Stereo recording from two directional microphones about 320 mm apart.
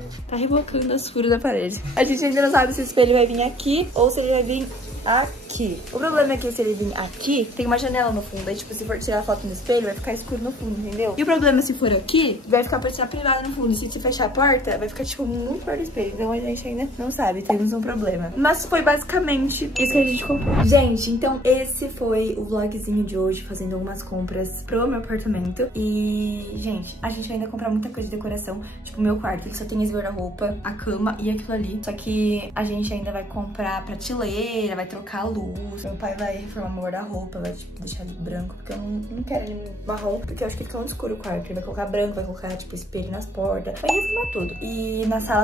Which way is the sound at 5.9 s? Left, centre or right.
Centre.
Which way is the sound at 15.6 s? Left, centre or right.
Centre.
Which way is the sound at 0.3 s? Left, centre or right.
Centre.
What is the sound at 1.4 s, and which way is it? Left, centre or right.
A woman's voice, centre.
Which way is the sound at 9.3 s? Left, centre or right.
Centre.